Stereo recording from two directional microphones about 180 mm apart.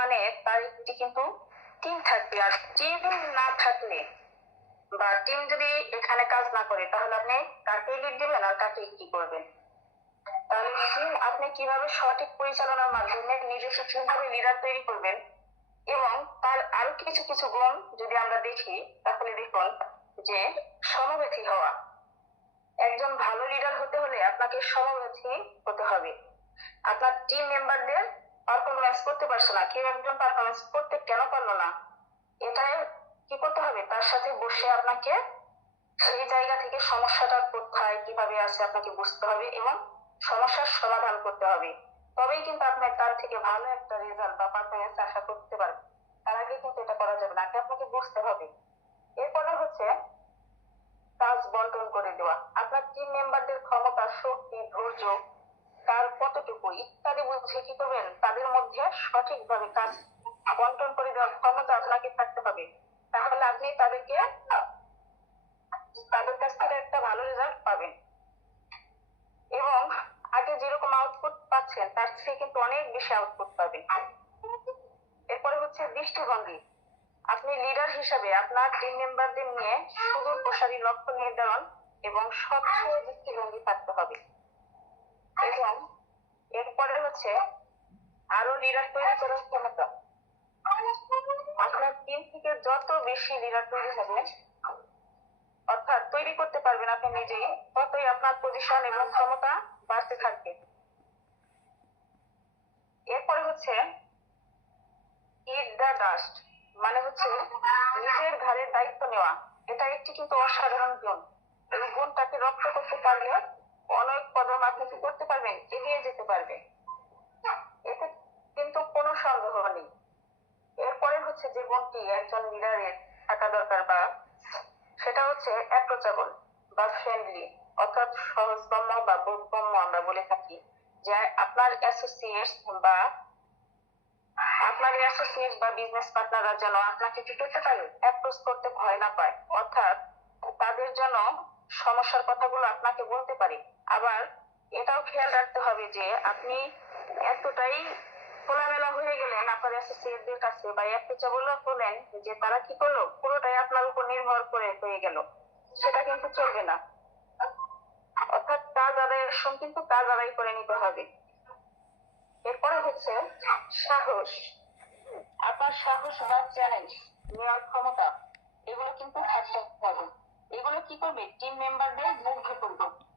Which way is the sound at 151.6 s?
15° left (ahead or behind).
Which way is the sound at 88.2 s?
15° left (ahead or behind).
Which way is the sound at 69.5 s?
10° left (ahead or behind).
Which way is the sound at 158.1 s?
10° left (ahead or behind).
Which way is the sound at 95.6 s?
10° left (ahead or behind).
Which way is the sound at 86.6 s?
10° left (ahead or behind).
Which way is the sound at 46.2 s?
15° left (ahead or behind).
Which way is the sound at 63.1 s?
15° left (ahead or behind).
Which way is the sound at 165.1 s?
25° left (ahead or behind).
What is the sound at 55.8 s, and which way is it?
A woman's voice, 10° left (ahead or behind).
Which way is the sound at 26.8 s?
15° left (ahead or behind).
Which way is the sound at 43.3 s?
15° left (ahead or behind).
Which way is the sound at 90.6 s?
10° left (ahead or behind).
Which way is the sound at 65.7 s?
15° left (ahead or behind).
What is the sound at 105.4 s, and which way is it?
A woman's voice, 15° left (ahead or behind).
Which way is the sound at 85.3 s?
15° left (ahead or behind).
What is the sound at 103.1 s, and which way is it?
A woman's voice, 15° left (ahead or behind).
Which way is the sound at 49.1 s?
15° left (ahead or behind).